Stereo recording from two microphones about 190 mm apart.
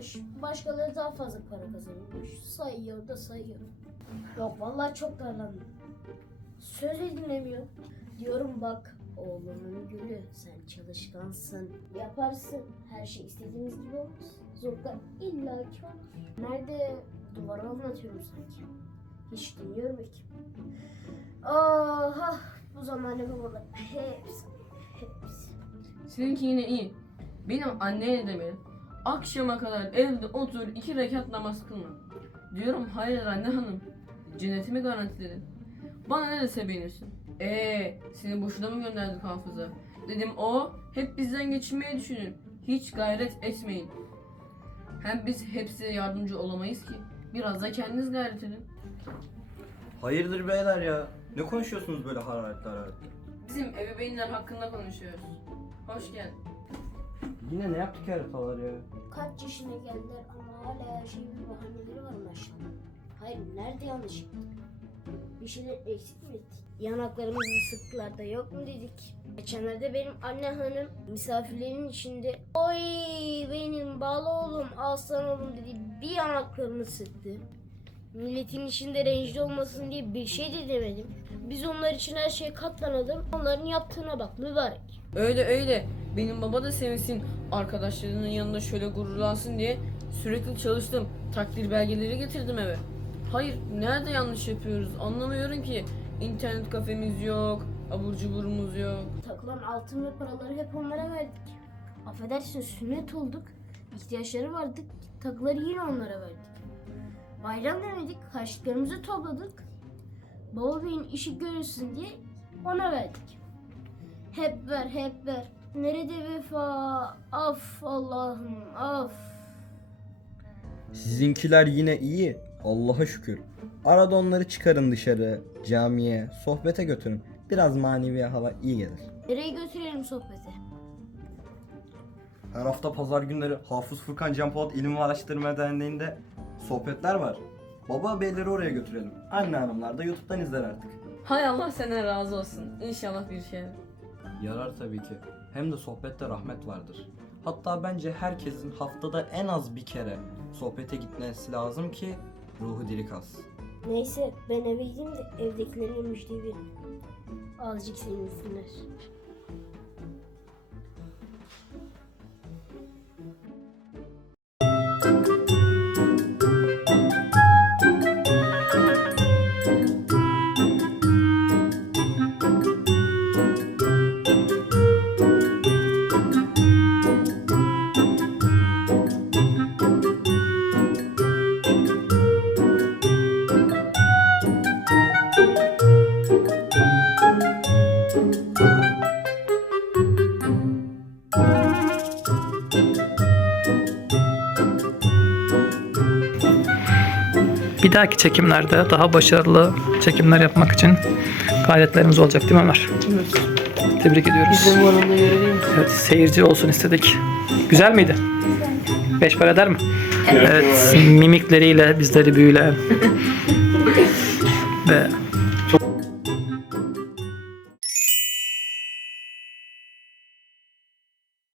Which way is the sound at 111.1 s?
5° left (ahead or behind).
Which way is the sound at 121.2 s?
65° left (ahead or behind).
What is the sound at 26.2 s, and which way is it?
A woman's voice, centre (ahead or behind).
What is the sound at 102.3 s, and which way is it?
A woman's voice, centre (ahead or behind).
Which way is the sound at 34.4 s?
10° right (ahead or behind).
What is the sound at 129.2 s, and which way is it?
A child's voice, centre (ahead or behind).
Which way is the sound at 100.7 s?
10° left (ahead or behind).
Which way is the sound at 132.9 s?
15° left (ahead or behind).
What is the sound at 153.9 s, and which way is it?
Speech, 20° left (ahead or behind).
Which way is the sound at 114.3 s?
5° left (ahead or behind).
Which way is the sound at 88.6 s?
5° left (ahead or behind).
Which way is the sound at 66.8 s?
Centre (ahead or behind).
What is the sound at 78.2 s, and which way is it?
A woman's voice, 5° left (ahead or behind).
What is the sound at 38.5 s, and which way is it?
Speech, 10° right (ahead or behind).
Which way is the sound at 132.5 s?
5° left (ahead or behind).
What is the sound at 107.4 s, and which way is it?
A woman's voice, 5° left (ahead or behind).